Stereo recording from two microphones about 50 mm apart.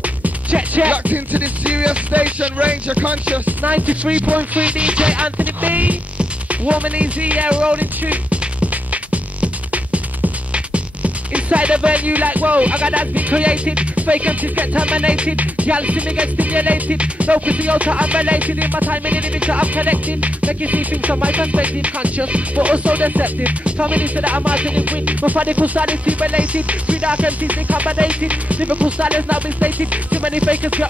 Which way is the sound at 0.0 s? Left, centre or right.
Right.